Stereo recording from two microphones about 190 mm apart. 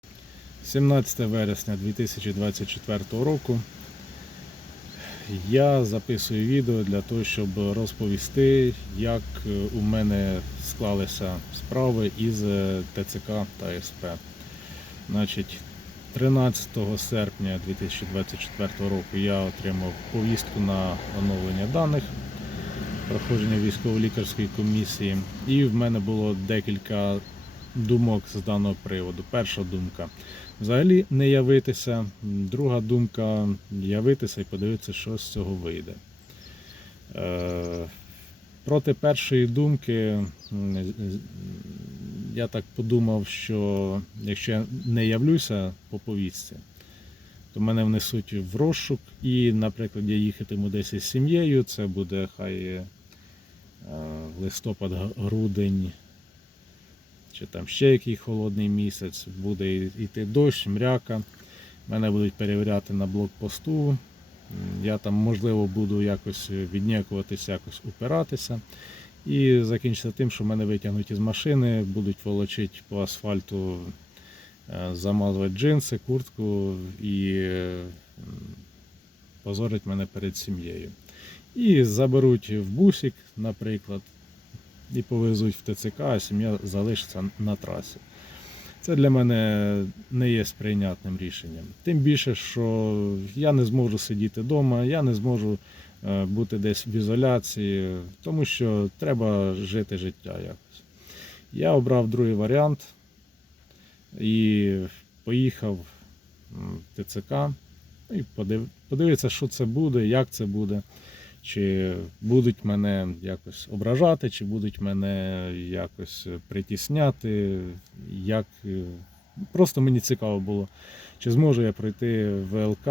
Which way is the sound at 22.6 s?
45° left (ahead or behind).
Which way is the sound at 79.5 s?
10° right (ahead or behind).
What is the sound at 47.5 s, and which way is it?
Speech, 10° right (ahead or behind).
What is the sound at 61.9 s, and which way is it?
Speech, 5° right (ahead or behind).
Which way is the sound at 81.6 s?
5° right (ahead or behind).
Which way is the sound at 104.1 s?
5° right (ahead or behind).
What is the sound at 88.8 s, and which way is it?
Speech, 10° right (ahead or behind).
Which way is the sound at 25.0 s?
5° right (ahead or behind).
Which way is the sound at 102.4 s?
10° right (ahead or behind).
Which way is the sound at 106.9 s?
10° right (ahead or behind).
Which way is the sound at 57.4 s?
5° right (ahead or behind).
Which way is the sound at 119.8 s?
10° right (ahead or behind).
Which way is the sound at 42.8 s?
5° right (ahead or behind).